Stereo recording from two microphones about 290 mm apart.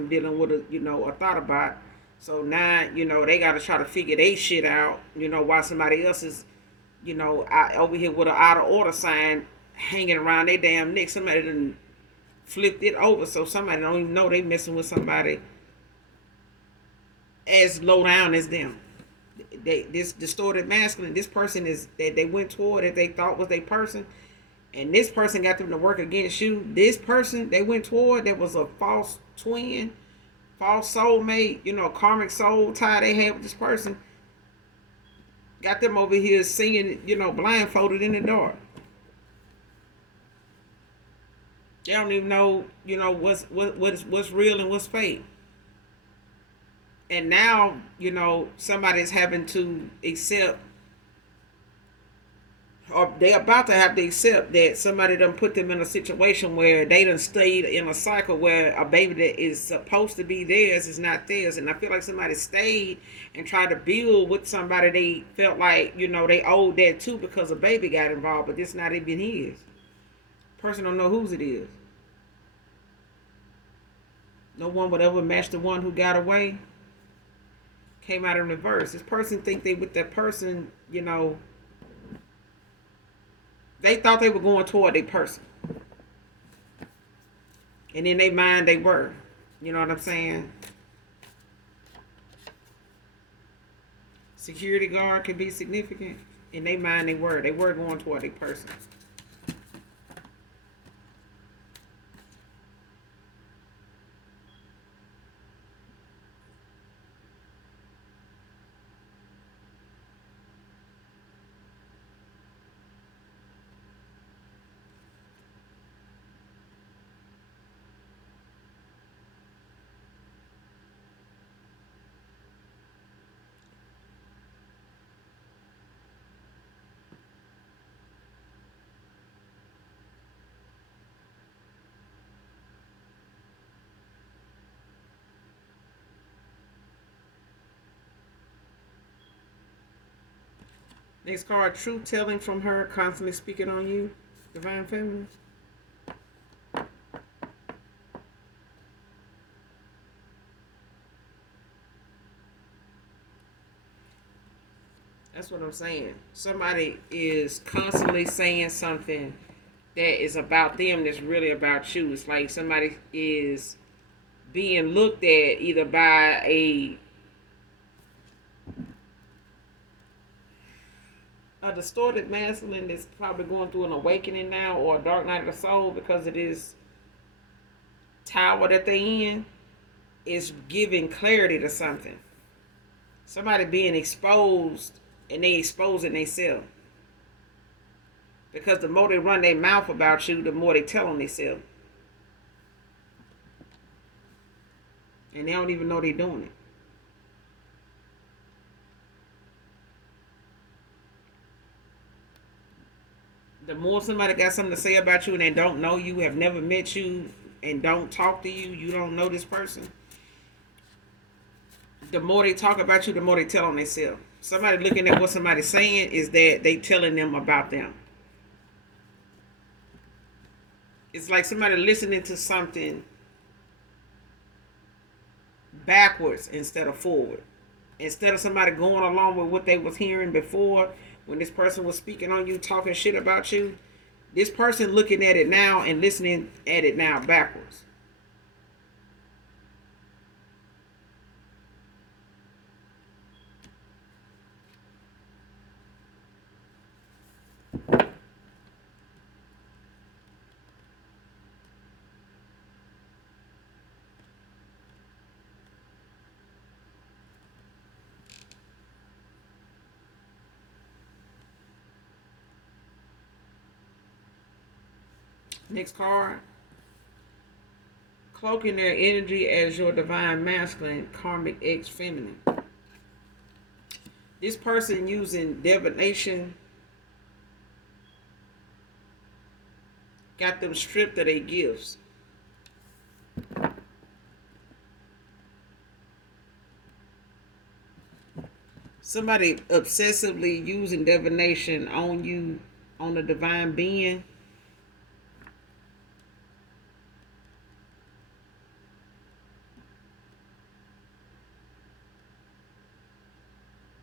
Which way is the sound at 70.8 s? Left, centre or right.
Left.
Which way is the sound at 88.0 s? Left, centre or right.
Left.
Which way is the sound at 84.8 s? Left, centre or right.
Left.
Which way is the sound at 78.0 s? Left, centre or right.
Left.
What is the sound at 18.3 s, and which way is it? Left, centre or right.
Speech, left.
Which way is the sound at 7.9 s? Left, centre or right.
Left.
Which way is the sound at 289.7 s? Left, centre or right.
Left.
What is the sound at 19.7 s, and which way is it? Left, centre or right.
Speech, left.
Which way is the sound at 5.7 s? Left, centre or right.
Left.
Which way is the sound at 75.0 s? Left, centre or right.
Left.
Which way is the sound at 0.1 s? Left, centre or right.
Left.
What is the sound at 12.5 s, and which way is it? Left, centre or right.
Speech, left.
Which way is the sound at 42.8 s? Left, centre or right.
Left.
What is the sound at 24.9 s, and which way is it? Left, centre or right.
Speech, left.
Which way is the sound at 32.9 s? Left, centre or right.
Left.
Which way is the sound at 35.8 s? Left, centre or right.
Left.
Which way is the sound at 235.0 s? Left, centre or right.
Left.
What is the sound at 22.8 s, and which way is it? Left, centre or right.
Speech, left.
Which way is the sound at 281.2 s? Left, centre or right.
Left.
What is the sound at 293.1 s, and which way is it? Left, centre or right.
Speech, left.